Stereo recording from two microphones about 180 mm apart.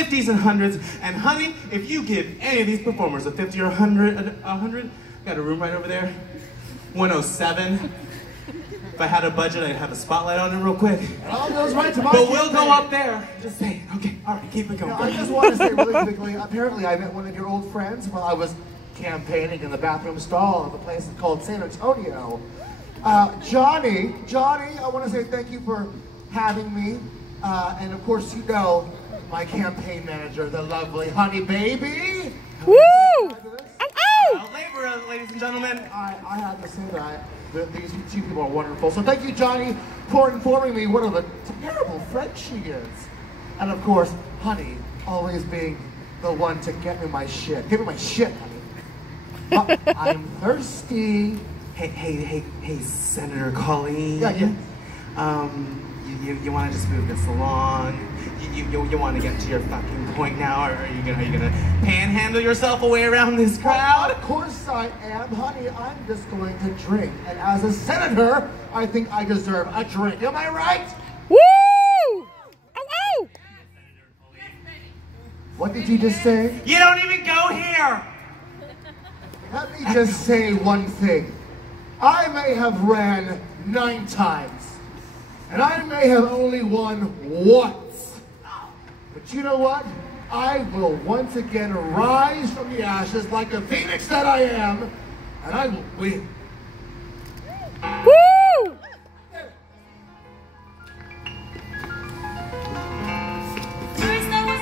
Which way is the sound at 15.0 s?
5° left (ahead or behind).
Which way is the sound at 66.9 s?
10° right (ahead or behind).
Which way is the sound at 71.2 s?
5° left (ahead or behind).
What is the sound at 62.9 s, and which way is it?
A man's voice, 5° right (ahead or behind).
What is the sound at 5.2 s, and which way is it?
A man's voice, 15° right (ahead or behind).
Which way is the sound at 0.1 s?
15° right (ahead or behind).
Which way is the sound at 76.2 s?
5° right (ahead or behind).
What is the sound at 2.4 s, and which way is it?
A man's voice, 15° right (ahead or behind).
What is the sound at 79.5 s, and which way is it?
A man's voice, 5° right (ahead or behind).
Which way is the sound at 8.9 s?
15° right (ahead or behind).